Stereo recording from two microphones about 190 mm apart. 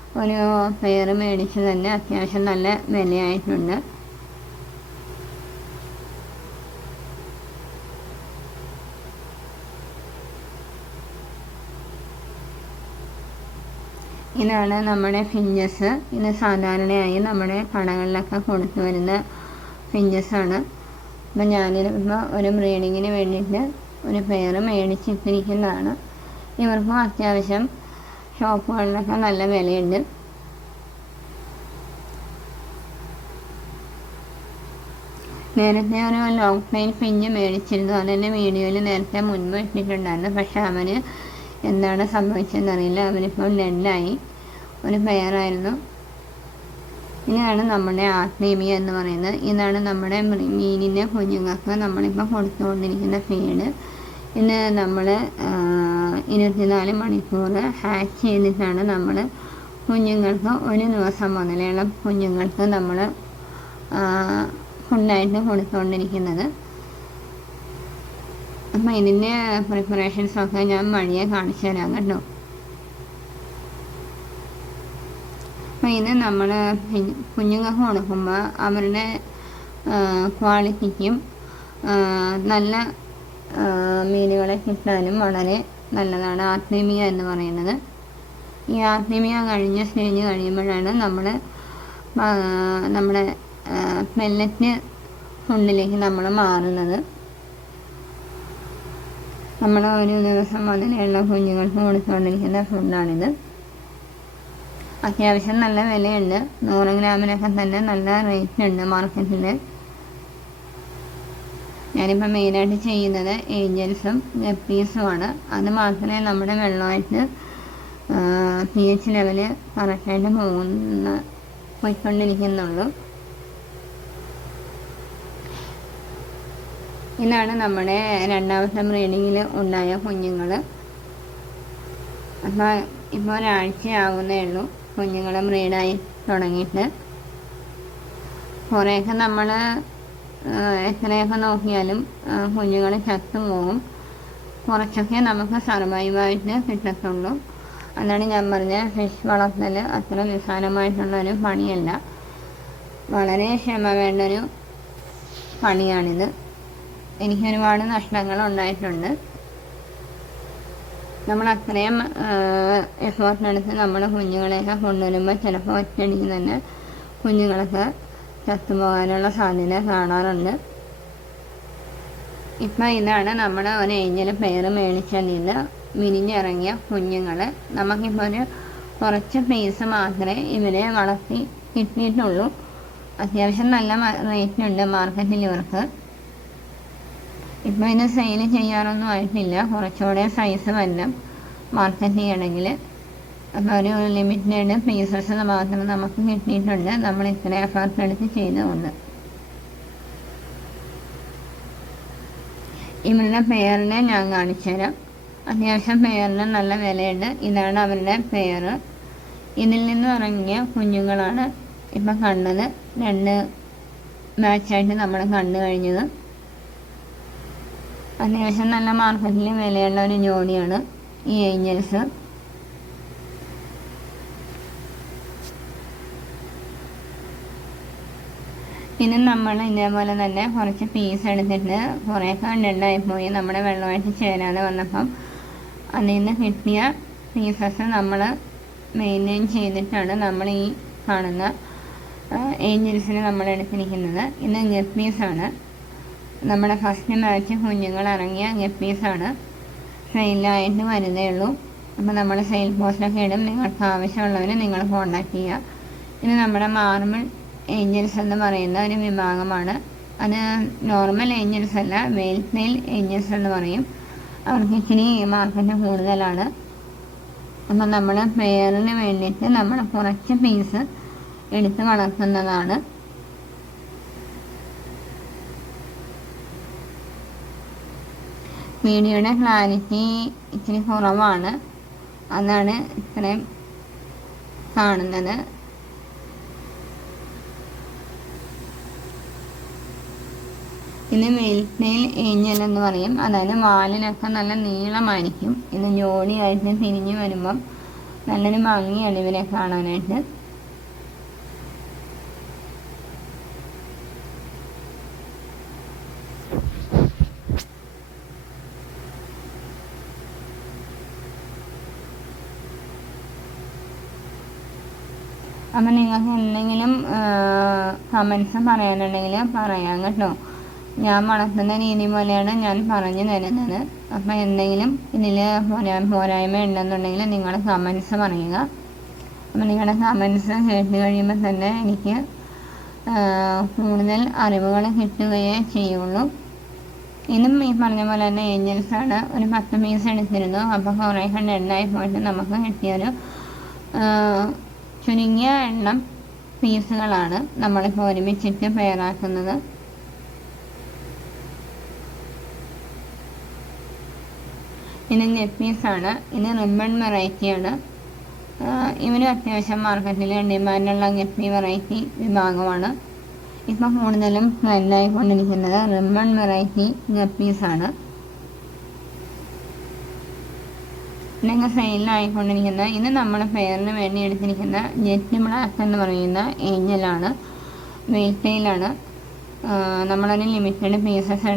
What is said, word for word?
ഒരു പെയർ മേടിച്ച് തന്നെ അത്യാവശ്യം നല്ല വിലയായിട്ടുണ്ട്. ഇതാണ് നമ്മുടെ ഫിഞ്ചസ്. ഇത് സാധാരണയായി നമ്മുടെ കടകളിലൊക്കെ കൊടുത്തു വരുന്ന ഫിഞ്ചസാണ്. അപ്പം ഞാനിപ്പോൾ ഒരു ബ്രീഡിങ്ങിന് വേണ്ടിയിട്ട് ഒരു പെയർ മേടിച്ചിട്ടിരിക്കുന്നതാണ്. ഇവർക്കും അത്യാവശ്യം ഷോപ്പുകളിലൊക്കെ നല്ല വിലയുണ്ട്. നേരത്തെ ഒരു ലോങ് പ്ലെയിൻ ഫിഞ്ച് മേടിച്ചിരുന്നു. അതെൻ്റെ വീഡിയോയിൽ നേരത്തെ മുൻപ് ഇട്ടിട്ടുണ്ടായിരുന്നു. പക്ഷെ അവന് എന്താണ് സംഭവിച്ചതെന്നറിയില്ല, അവനിപ്പോൾ ഡെഡായി. ഒരു പെയറായിരുന്നു. ഇതാണ് നമ്മുടെ ആർട്ടേമിയ എന്ന് പറയുന്നത്. ഇതാണ് നമ്മുടെ മീനിൻ്റെ കുഞ്ഞുങ്ങൾക്ക് നമ്മളിപ്പോൾ കൊടുത്തുകൊണ്ടിരിക്കുന്ന ഫീഡ്. ഇത് നമ്മൾ ഇരുപത്തിനാല് മണിക്കൂർ ഹാച്ച് ചെയ്തിട്ടാണ് നമ്മൾ കുഞ്ഞുങ്ങൾക്ക് ഒരു ദിവസം മുതലുള്ള കുഞ്ഞുങ്ങൾക്ക് നമ്മൾ ഫുഡായിട്ട് കൊടുത്തുകൊണ്ടിരിക്കുന്നത്. അപ്പം ഇതിൻ്റെ പ്രിപ്പറേഷൻസൊക്കെ ഞാൻ വഴിയെ കാണിച്ചു തരാം കേട്ടോ. അപ്പം ഇത് നമ്മൾ കുഞ്ഞുങ്ങൾക്ക് കൊടുക്കുമ്പോൾ അവരുടെ ക്വാളിറ്റിക്കും നല്ല മീനുകളെ കിട്ടാനും വളരെ നല്ലതാണ് ആർട്ടേമിയ എന്ന് പറയുന്നത്. ഈ ആർട്ടേമിയ കഴിഞ്ഞ സ്റ്റേജ് കഴിയുമ്പോഴാണ് നമ്മൾ നമ്മുടെ പെല്ലറ്റ് ഫുഡിലേക്ക് നമ്മൾ മാറുന്നത്. നമ്മൾ ഒരു ദിവസം മുതലുള്ള കുഞ്ഞുങ്ങൾക്ക് കൊടുത്തുകൊണ്ടിരിക്കുന്ന ഫുഡാണിത്. അത്യാവശ്യം നല്ല വിലയുണ്ട്. നൂറ് ഗ്രാമിനൊക്കെ തന്നെ നല്ല റേറ്റ് ഉണ്ട് മാർക്കറ്റിൽ. ഞാനിപ്പോൾ മെയിനായിട്ട് ചെയ്യുന്നത് ഏഞ്ചൽസും ഗപ്പീസുമാണ്. അത് മാത്രമേ നമ്മുടെ വെള്ളമായിട്ട് പി എച്ച് ലെവല് കറക്റ്റായിട്ട് പോകുന്ന പോയിക്കൊണ്ടിരിക്കുന്നുള്ളൂ. ഇതാണ് നമ്മുടെ രണ്ടാമത്തെ ബ്രീഡിങ്ങിൽ ഉണ്ടായ കുഞ്ഞുങ്ങൾ. അപ്പോൾ ഇപ്പോൾ ഒരാഴ്ചയാകുന്നേ ഉള്ളൂ കുഞ്ഞുങ്ങൾ ബ്രീഡായി തുടങ്ങിയിട്ട്. കുറേയൊക്കെ നമ്മൾ എത്രയൊക്കെ നോക്കിയാലും കുഞ്ഞുങ്ങൾ ചത്തുപോകും. കുറച്ചൊക്കെ നമുക്ക് സർവൈവായിട്ട് കിട്ടത്തുള്ളൂ. അതാണ് ഞാൻ പറഞ്ഞ ഫിഷ് വളർത്തൽ അത്ര നിസ്സാരമായിട്ടുള്ളൊരു പണിയല്ല. വളരെ ക്ഷമ വേണ്ടൊരു പണിയാണിത്. എനിക്കൊരുപാട് നഷ്ടങ്ങൾ ഉണ്ടായിട്ടുണ്ട്. നമ്മൾ അത്രയും എഫേർട്ടിനെടുത്ത് നമ്മൾ കുഞ്ഞുങ്ങളെയൊക്കെ കൊണ്ടുവരുമ്പോൾ ചിലപ്പോൾ ഒറ്റയടിക്ക് തന്നെ കുഞ്ഞുങ്ങളൊക്കെ ചത്തുപോകാനുള്ള സാധ്യത കാണാറുണ്ട്. ഇപ്പം ഇതാണ് നമ്മൾ ഒരു ഏഞ്ചൽ പെയർ മേടിച്ചതിൽ നിന്ന് വിരിഞ്ഞിറങ്ങിയ കുഞ്ഞുങ്ങൾ. നമുക്കിപ്പോൾ ഒരു കുറച്ച് പീസ് മാത്രമേ ഇവരെ വളർത്തി കിട്ടിയിട്ടുള്ളൂ. അത്യാവശ്യം നല്ല റേറ്റ് ഉണ്ട് മാർക്കറ്റിൽ ഇവർക്ക്. ഇപ്പോൾ ഇത് സെയിൽ ചെയ്യാറൊന്നും ആയിട്ടില്ല. കുറച്ചുകൂടെ സൈസ് വരണം മാർക്കറ്റ് ചെയ്യണമെങ്കിൽ. അപ്പോൾ ഒരു ലിമിറ്റഡ് പീസസ് മാത്രം നമുക്ക് കിട്ടിയിട്ടുണ്ട് നമ്മൾ ഇത്ര എഫർട്ട് എടുത്ത് ചെയ്തുകൊണ്ട്. ഇവരുടെ പേരിനെ ഞാൻ കാണിച്ചു തരാം. അത്യാവശ്യം പേരിന് നല്ല വിലയുണ്ട്. ഇതാണ് അവരുടെ പേര്. ഇതിൽ നിന്ന് ഇറങ്ങിയ കുഞ്ഞുങ്ങളാണ് ഇപ്പം കണ്ടത്. രണ്ട് മാച്ചായിട്ട് നമ്മൾ കണ്ടു കഴിഞ്ഞത്. അത്യാവശ്യം നല്ല മാർക്കറ്റിൽ വിലയുള്ള ഒരു ജോഡിയാണ് ഈ ഏഞ്ചൽസ്. ഇനി നമ്മൾ ഇതേപോലെ തന്നെ കുറച്ച് പീസ് എടുത്തിട്ട് കുറേയൊക്കെ ഡെഡായിപ്പോയി നമ്മുടെ വെള്ളമായിട്ട് ചേരാതെ വന്നപ്പം അതിൽ നിന്ന് കിട്ടിയ പീസസ് നമ്മൾ മെയിൻറ്റെയിൻ ചെയ്തിട്ടാണ് നമ്മൾ ഈ കാണുന്ന ഏഞ്ചൽസിന് നമ്മൾ എടുത്തിരിക്കുന്നത്. ഇത് ഗപ്പീസാണ്. നമ്മുടെ ഫസ്റ്റ് മാച്ച് കുഞ്ഞുങ്ങൾ ഇറങ്ങിയ ഗപ്പീസാണ്. സെയിലായിട്ട് വരുന്നേ ഉള്ളൂ. അപ്പോൾ നമ്മൾ സെയിൽ പോസ്റ്റൊക്കെ ഇടും. നിങ്ങൾക്ക് ആവശ്യമുള്ളവർ നിങ്ങൾ കോൺടാക്ട് ചെയ്യുക. ഇത് നമ്മുടെ മാർബിൾ ഏഞ്ചൽസ് എന്ന് പറയുന്ന ഒരു വിഭാഗമാണ്. അത് നോർമൽ ഏഞ്ചൽസ് അല്ല, വെയിൽ ടെയിൽ ഏഞ്ചൽസ് എന്ന് പറയും. അവർക്ക് ഇച്ചിരി മാർക്കറ്റ് കൂടുതലാണ്. അപ്പം നമ്മൾ പെയറിന് വേണ്ടിയിട്ട് നമ്മൾ കുറച്ച് പീസ് എടുത്ത് വളർത്തുന്നതാണ്. വീഡിയോയുടെ ക്ലാരിറ്റി ഇച്ചിരി കുറവാണ്, അതാണ് ഇത്രയും കാണുന്നത്. ഇത് വെയിൽടെയിൽ ഏഞ്ചൽ എന്ന് പറയും. അതായത് വാലിനൊക്കെ നല്ല നീളമായിരിക്കും. ഇത് ജോഡിയായിട്ട് തിരിഞ്ഞു വരുമ്പം നല്ലൊരു ഭംഗിയാണ് ഇവരെ കാണാനായിട്ട്. അപ്പം നിങ്ങൾക്ക് എന്തെങ്കിലും കമൻസ് പറയാനുണ്ടെങ്കിൽ പറയാം കേട്ടോ. ഞാൻ വളർത്തുന്ന രീതി പോലെയാണ് ഞാൻ പറഞ്ഞു തരുന്നത്. അപ്പം എന്തെങ്കിലും ഇതിൽ പോരാ പോരായ്മ ഉണ്ടെന്നുണ്ടെങ്കിൽ നിങ്ങൾ കമൻസ് പറയുക. അപ്പം നിങ്ങളുടെ കമൻസ് കേട്ട് കഴിയുമ്പോൾ തന്നെ എനിക്ക് കൂടുതൽ അറിവുകൾ കിട്ടുകയേ ചെയ്യുള്ളൂ. ഇതും ഈ പറഞ്ഞ പോലെ തന്നെ ഏഞ്ചൽസാണ്. ഒരു പത്ത് പീസ് എടുത്തിരുന്നു. അപ്പോൾ കുറേ കണ്ട് എണ്ണായി പോയിട്ട് നമുക്ക് കിട്ടിയൊരു ചുരുങ്ങിയ എണ്ണം പീസുകളാണ് നമ്മളിപ്പോൾ ഒരുമിച്ചിട്ട് പേരാക്കുന്നത്. ഇത് ഗപ്പീസാണ്. ഇത് റിബൺ വെറൈറ്റിയാണ്. ഇവനും അത്യാവശ്യം മാർക്കറ്റിൽ ഡിമാൻഡുള്ള ഗപ്പി വെറൈറ്റി വിഭാഗമാണ്. ഇപ്പം കൂടുതലും ട്രെൻഡായിക്കൊണ്ടിരിക്കുന്നത് റിബൺ വെറൈറ്റി ഗപ്പീസാണ്. ഇതൊക്കെ സെയിലായിക്കൊണ്ടിരിക്കുന്ന ഇത് നമ്മൾ പെയറിന് വേണ്ടി എടുത്തിരിക്കുന്ന ജെറ്റ് ബ്ലാക്ക് എന്ന് പറയുന്ന ഏഞ്ചലാണ്. വെയിൽടെയിലാണ്. നമ്മളൊരു ലിമിറ്റഡ് പീസസ്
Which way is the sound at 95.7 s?
5° left (ahead or behind).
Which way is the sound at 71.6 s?
Centre (ahead or behind).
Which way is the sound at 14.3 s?
10° right (ahead or behind).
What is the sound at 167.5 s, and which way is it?
A woman's voice, 15° left (ahead or behind).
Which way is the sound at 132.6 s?
5° right (ahead or behind).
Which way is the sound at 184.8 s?
10° left (ahead or behind).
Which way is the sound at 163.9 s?
25° left (ahead or behind).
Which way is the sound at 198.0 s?
50° left (ahead or behind).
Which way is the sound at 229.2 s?
5° right (ahead or behind).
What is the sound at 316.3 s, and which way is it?
Speech, 15° left (ahead or behind).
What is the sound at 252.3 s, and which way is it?
A woman's voice, 5° left (ahead or behind).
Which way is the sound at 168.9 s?
15° left (ahead or behind).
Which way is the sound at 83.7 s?
15° left (ahead or behind).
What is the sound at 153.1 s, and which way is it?
A woman's voice, 10° right (ahead or behind).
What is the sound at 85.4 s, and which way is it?
A woman's voice, 20° left (ahead or behind).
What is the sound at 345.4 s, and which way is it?
A woman's voice, 5° left (ahead or behind).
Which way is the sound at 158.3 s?
20° left (ahead or behind).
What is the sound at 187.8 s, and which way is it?
A woman's voice, centre (ahead or behind).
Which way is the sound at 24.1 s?
Centre (ahead or behind).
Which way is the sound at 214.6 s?
Centre (ahead or behind).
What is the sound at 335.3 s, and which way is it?
A woman's voice, centre (ahead or behind).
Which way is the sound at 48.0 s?
10° right (ahead or behind).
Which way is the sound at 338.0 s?
5° right (ahead or behind).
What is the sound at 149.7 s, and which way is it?
A woman's voice, 10° left (ahead or behind).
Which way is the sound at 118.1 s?
15° left (ahead or behind).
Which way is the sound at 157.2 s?
Centre (ahead or behind).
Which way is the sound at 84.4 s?
10° left (ahead or behind).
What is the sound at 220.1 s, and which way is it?
A woman's voice, 25° left (ahead or behind).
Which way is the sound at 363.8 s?
15° left (ahead or behind).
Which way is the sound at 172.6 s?
5° right (ahead or behind).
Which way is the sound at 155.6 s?
15° left (ahead or behind).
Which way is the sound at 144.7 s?
5° left (ahead or behind).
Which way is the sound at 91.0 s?
5° left (ahead or behind).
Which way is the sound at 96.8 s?
40° left (ahead or behind).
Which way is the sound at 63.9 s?
5° left (ahead or behind).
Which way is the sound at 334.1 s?
Centre (ahead or behind).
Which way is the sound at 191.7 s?
Centre (ahead or behind).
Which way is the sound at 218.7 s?
20° left (ahead or behind).